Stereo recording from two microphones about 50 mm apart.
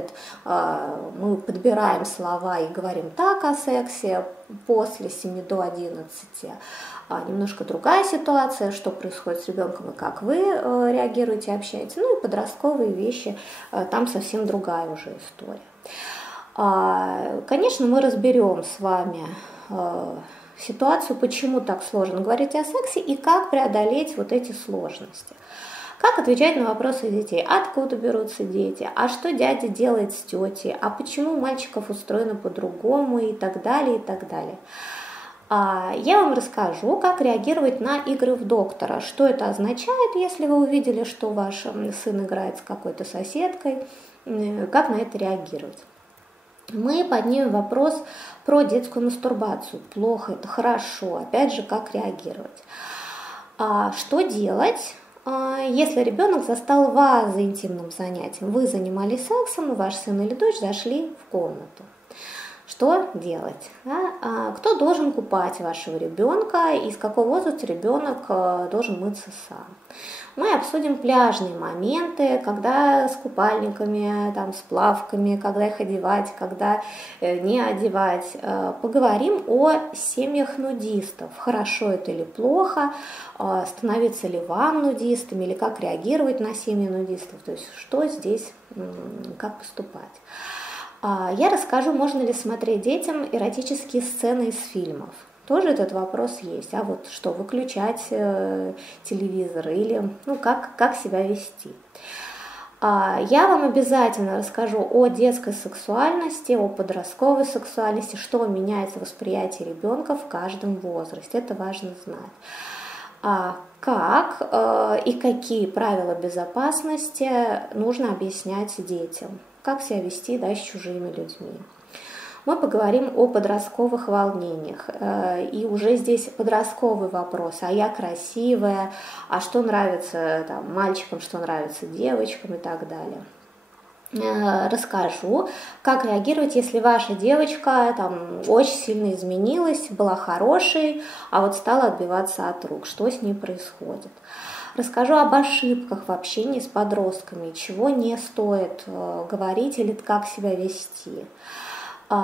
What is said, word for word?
мы подбираем слова и говорим так о сексе после семи до одиннадцати. Немножко другая ситуация, что происходит с ребенком и как вы реагируете, общаетесь. Ну и подростковые вещи, там совсем другая уже история. Конечно, мы разберем с вами ситуацию, почему так сложно говорить о сексе и как преодолеть вот эти сложности. Как отвечать на вопросы детей, откуда берутся дети, а что дядя делает с тетей, а почему у мальчиков устроено по-другому и так далее, и так далее. Я вам расскажу, как реагировать на игры в доктора, что это означает, если вы увидели, что ваш сын играет с какой-то соседкой, как на это реагировать. Мы поднимем вопрос про детскую мастурбацию, плохо это, хорошо, опять же, как реагировать. Что делать? Если ребенок застал вас за интимным занятием, вы занимались сексом, ваш сын или дочь зашли в комнату. Что делать? Кто должен купать вашего ребенка и с какого возраста ребенок должен мыться сам? Мы обсудим пляжные моменты, когда с купальниками, там, с плавками, когда их одевать, когда не одевать. Поговорим о семьях нудистов. Хорошо это или плохо, становиться ли вам нудистами, или как реагировать на семьи нудистов, то есть что здесь, как поступать. Я расскажу, можно ли смотреть детям эротические сцены из фильмов. Тоже этот вопрос есть. А вот что, выключать э, телевизор или ну, как, как себя вести. А, я вам обязательно расскажу о детской сексуальности, о подростковой сексуальности, что меняется в восприятии ребенка в каждом возрасте. Это важно знать. А, как э, и какие правила безопасности нужно объяснять детям. Как себя вести, да, с чужими людьми. Мы поговорим о подростковых волнениях. И уже здесь подростковый вопрос. А я красивая, а что нравится там, мальчикам, что нравится девочкам и так далее. Расскажу, как реагировать, если ваша девочка там, очень сильно изменилась, была хорошей, а вот стала отбиваться от рук. Что с ней происходит? Расскажу об ошибках в общении с подростками, чего не стоит говорить или как себя вести.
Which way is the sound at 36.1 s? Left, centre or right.
Centre.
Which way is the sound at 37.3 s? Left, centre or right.
Right.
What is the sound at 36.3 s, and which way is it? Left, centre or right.
A woman's voice, centre.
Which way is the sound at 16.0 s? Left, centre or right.
Centre.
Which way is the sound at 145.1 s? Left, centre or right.
Centre.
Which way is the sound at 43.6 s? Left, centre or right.
Centre.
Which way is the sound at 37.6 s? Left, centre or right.
Centre.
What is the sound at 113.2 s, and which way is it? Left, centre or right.
A woman's voice, centre.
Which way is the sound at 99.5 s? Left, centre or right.
Centre.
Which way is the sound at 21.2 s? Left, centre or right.
Centre.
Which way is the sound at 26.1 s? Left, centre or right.
Right.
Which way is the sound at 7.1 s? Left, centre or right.
Centre.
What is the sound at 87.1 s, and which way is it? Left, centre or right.
A woman's voice, centre.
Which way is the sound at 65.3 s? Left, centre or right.
Centre.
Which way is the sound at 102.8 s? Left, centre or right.
Centre.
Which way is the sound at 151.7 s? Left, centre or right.
Centre.